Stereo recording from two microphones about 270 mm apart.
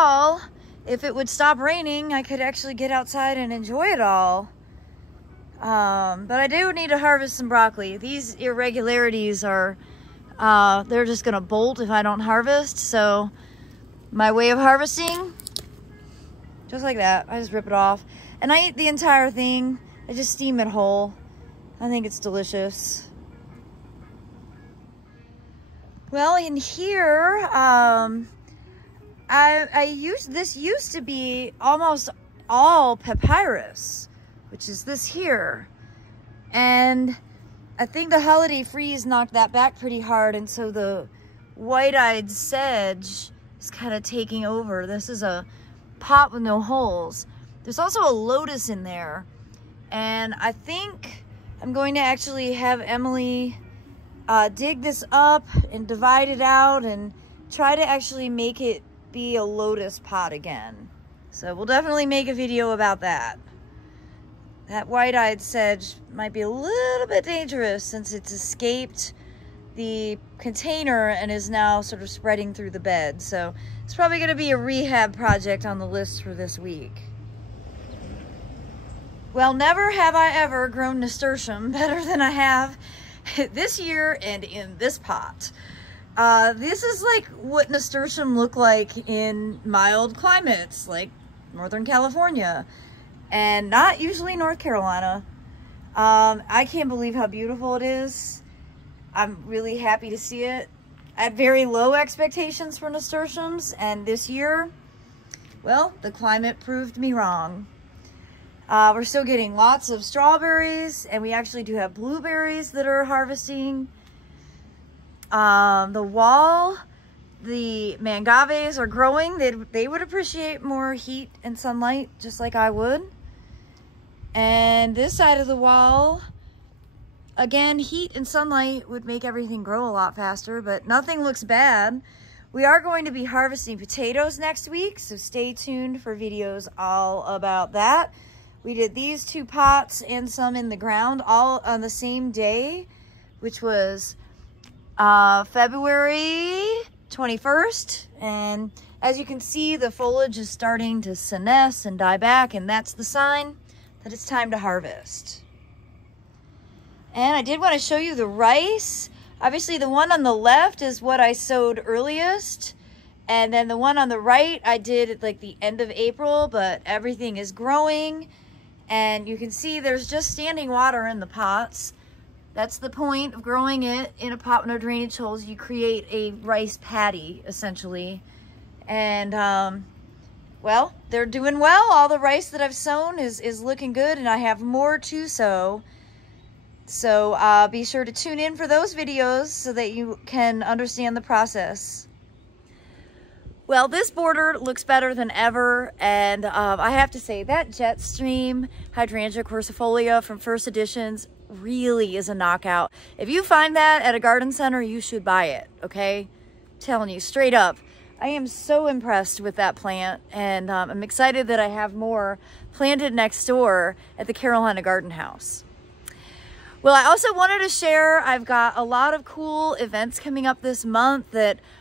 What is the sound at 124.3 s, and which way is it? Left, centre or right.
Speech, centre.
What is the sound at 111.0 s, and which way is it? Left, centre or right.
Speech, centre.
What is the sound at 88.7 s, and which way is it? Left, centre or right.
A woman's voice, centre.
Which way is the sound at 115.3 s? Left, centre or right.
Centre.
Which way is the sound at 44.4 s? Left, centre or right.
Centre.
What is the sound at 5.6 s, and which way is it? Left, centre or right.
A woman's voice, centre.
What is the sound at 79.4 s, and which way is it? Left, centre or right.
A woman's voice, centre.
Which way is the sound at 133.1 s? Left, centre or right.
Centre.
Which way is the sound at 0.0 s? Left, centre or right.
Centre.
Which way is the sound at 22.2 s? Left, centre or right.
Centre.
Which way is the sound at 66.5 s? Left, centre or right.
Centre.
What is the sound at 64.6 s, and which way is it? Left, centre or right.
Speech, centre.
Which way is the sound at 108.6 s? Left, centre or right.
Centre.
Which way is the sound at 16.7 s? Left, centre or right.
Centre.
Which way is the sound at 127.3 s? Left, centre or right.
Centre.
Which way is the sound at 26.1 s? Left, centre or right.
Centre.